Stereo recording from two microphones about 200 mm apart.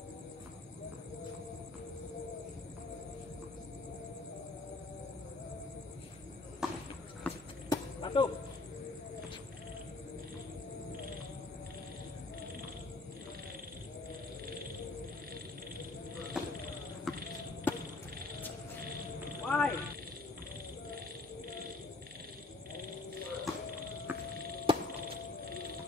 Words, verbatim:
Satu. Why?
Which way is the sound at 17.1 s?
Centre (ahead or behind).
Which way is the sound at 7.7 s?
25° left (ahead or behind).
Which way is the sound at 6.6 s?
Centre (ahead or behind).